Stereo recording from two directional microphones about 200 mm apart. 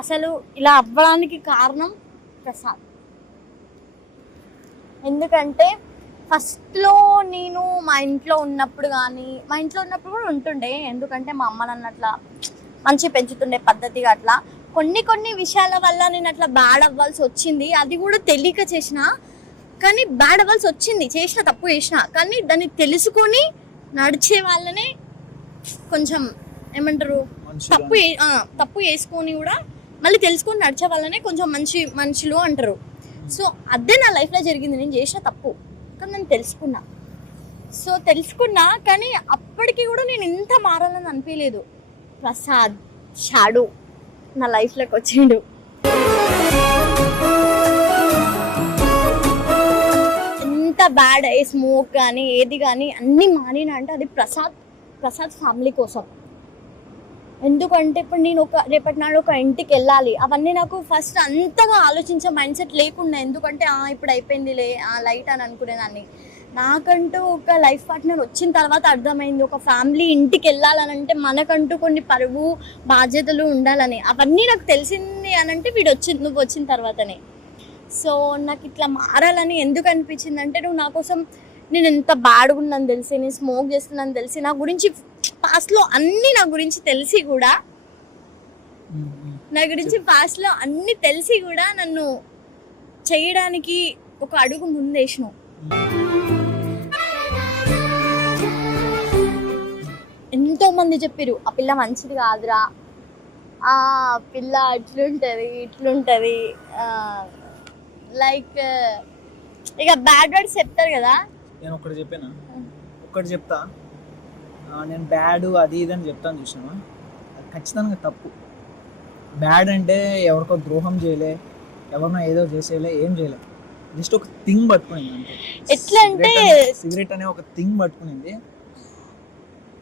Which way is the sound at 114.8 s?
65° left (ahead or behind).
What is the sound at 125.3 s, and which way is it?
A woman's voice, 35° left (ahead or behind).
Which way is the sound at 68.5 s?
60° left (ahead or behind).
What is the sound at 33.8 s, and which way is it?
Speech, 65° left (ahead or behind).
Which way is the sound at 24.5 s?
30° left (ahead or behind).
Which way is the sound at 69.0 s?
50° left (ahead or behind).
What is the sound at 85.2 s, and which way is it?
A woman's voice, 35° left (ahead or behind).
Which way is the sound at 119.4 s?
65° left (ahead or behind).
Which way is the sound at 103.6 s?
5° left (ahead or behind).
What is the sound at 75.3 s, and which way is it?
Speech, 45° left (ahead or behind).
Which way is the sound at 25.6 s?
40° left (ahead or behind).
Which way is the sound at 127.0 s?
55° left (ahead or behind).